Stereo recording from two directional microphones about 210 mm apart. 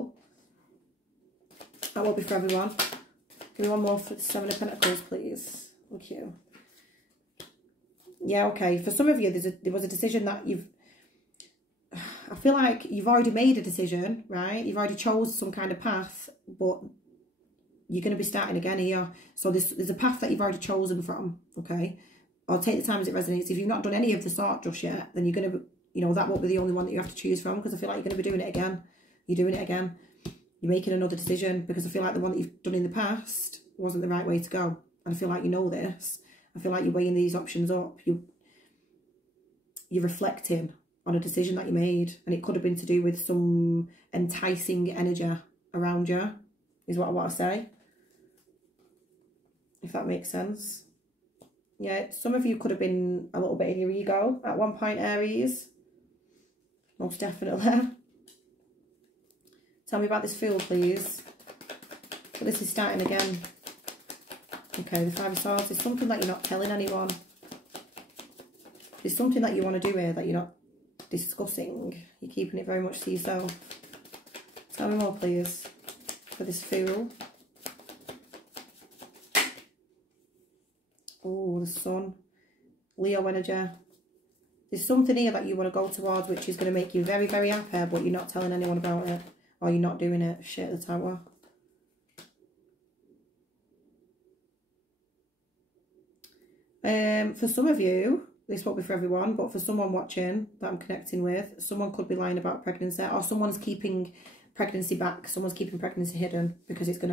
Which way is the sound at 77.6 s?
30° left (ahead or behind).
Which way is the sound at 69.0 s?
35° left (ahead or behind).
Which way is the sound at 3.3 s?
25° left (ahead or behind).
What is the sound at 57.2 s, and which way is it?
Speech, 35° left (ahead or behind).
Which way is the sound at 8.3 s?
35° left (ahead or behind).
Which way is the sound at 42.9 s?
35° left (ahead or behind).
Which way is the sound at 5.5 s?
35° left (ahead or behind).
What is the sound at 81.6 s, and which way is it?
Speech, 35° left (ahead or behind).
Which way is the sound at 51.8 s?
35° left (ahead or behind).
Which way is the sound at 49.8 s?
35° left (ahead or behind).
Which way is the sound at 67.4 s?
30° left (ahead or behind).